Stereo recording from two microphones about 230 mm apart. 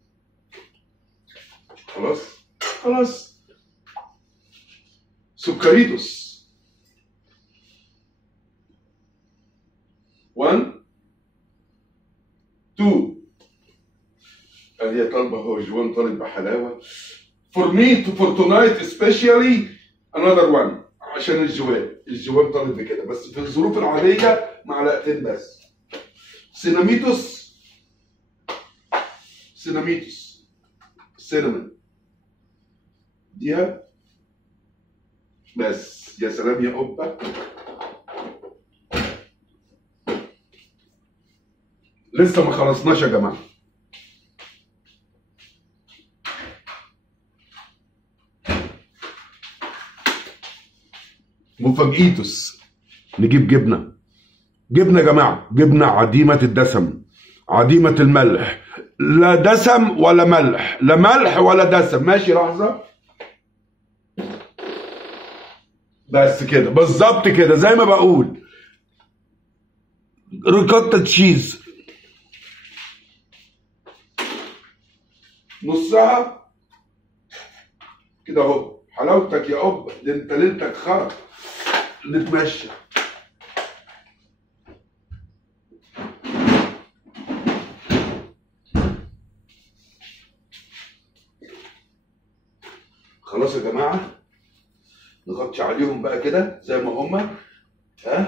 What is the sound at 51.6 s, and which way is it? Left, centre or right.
Speech, centre.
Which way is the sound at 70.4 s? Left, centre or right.
Centre.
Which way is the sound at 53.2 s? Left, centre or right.
Centre.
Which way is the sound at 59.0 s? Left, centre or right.
Centre.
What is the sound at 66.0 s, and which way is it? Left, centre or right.
A man's voice, centre.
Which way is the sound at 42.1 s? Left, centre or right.
Centre.